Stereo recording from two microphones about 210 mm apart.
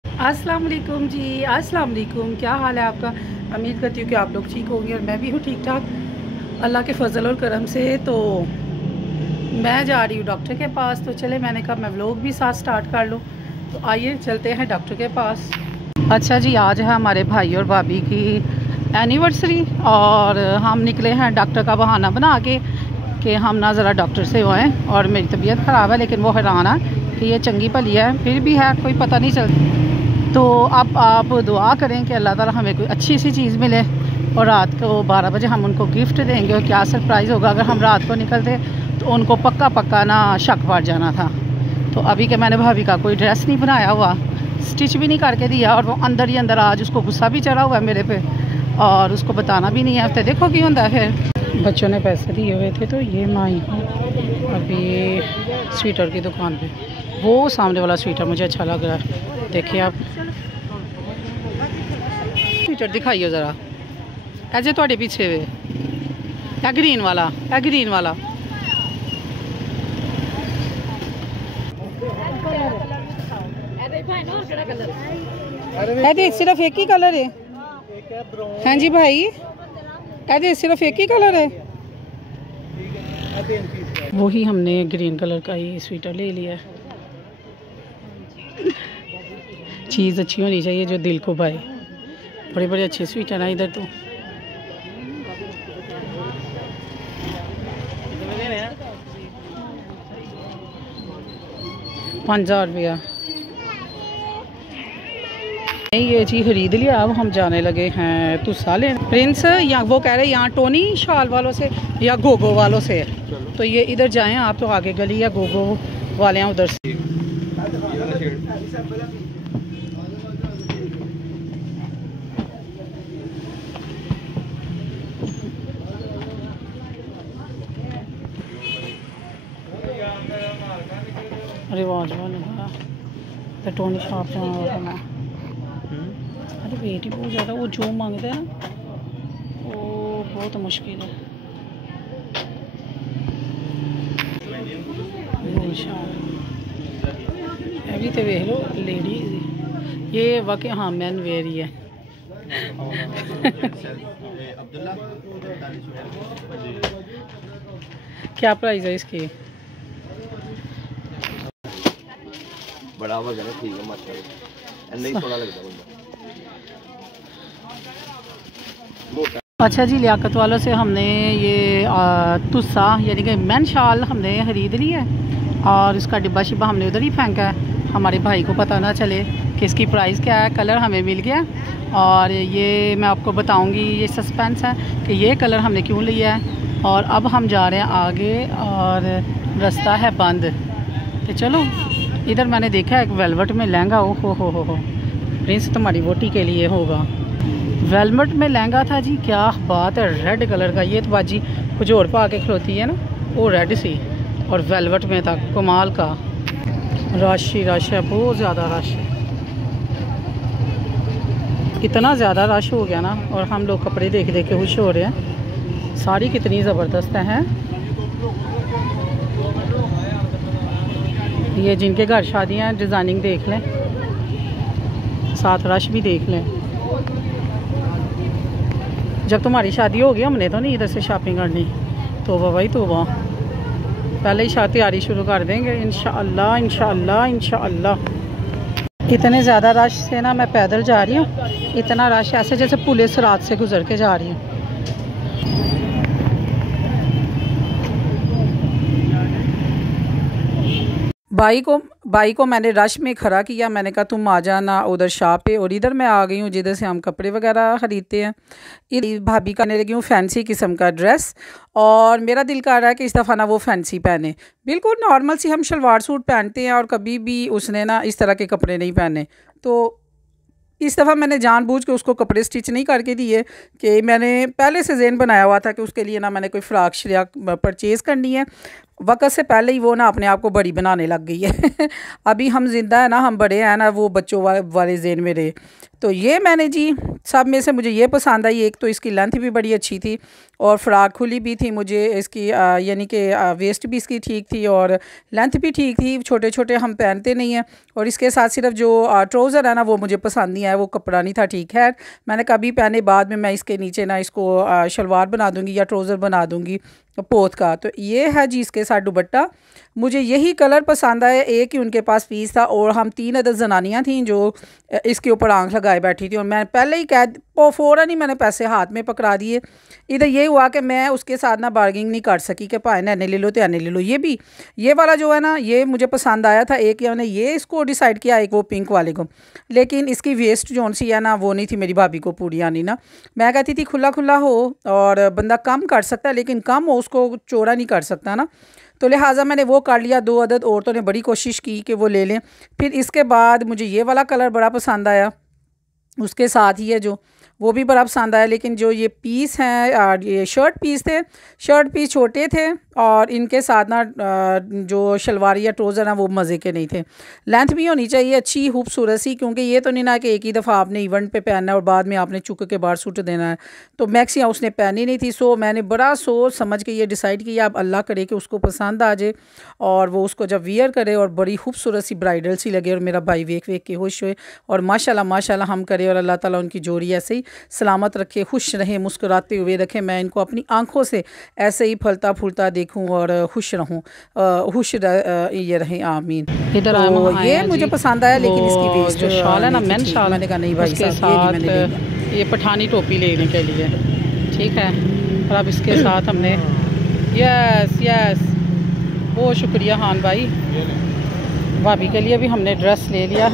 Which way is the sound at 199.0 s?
15° right (ahead or behind).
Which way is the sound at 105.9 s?
15° left (ahead or behind).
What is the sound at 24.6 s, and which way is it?
Speech, 10° left (ahead or behind).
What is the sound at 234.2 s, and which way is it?
Speech, 20° left (ahead or behind).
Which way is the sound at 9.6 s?
20° left (ahead or behind).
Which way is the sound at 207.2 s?
15° left (ahead or behind).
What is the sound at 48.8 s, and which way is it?
Speech, 10° right (ahead or behind).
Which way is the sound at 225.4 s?
20° left (ahead or behind).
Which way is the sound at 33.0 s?
10° right (ahead or behind).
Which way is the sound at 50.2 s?
15° left (ahead or behind).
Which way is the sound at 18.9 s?
15° left (ahead or behind).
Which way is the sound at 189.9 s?
20° left (ahead or behind).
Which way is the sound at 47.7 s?
5° left (ahead or behind).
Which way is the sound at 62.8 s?
25° left (ahead or behind).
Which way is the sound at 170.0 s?
10° left (ahead or behind).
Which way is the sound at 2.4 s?
15° left (ahead or behind).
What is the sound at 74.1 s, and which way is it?
Speech, 35° right (ahead or behind).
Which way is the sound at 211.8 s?
20° left (ahead or behind).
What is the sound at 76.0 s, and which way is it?
Speech, 35° left (ahead or behind).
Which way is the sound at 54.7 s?
20° left (ahead or behind).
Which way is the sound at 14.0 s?
10° left (ahead or behind).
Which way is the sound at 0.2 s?
15° left (ahead or behind).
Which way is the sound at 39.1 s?
20° left (ahead or behind).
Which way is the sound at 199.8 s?
10° left (ahead or behind).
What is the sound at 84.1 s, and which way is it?
Speech, 25° left (ahead or behind).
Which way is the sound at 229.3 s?
15° left (ahead or behind).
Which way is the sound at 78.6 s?
45° left (ahead or behind).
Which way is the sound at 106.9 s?
10° left (ahead or behind).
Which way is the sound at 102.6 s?
15° left (ahead or behind).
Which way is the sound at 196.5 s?
25° left (ahead or behind).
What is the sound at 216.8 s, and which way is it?
Speech, 10° right (ahead or behind).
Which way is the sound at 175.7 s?
15° right (ahead or behind).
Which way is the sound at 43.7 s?
15° left (ahead or behind).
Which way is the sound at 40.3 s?
10° left (ahead or behind).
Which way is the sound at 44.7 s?
10° right (ahead or behind).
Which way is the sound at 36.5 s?
5° left (ahead or behind).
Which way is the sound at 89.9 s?
25° left (ahead or behind).